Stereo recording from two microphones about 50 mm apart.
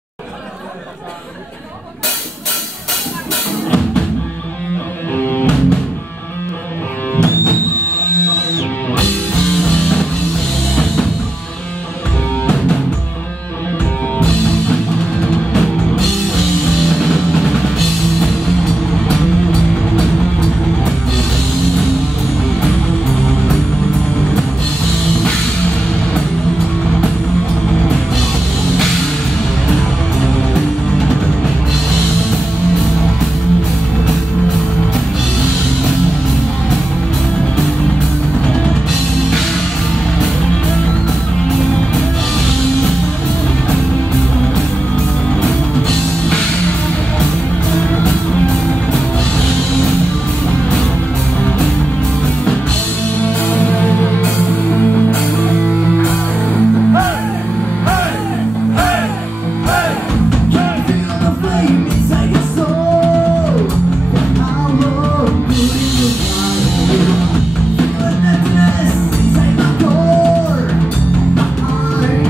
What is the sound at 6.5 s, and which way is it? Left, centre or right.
Music, left.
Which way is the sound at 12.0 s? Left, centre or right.
Left.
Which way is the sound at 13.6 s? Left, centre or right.
Left.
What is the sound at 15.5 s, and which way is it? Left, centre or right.
Music, centre.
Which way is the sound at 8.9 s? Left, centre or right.
Left.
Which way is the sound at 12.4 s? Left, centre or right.
Centre.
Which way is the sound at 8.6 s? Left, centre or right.
Left.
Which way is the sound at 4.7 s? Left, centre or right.
Left.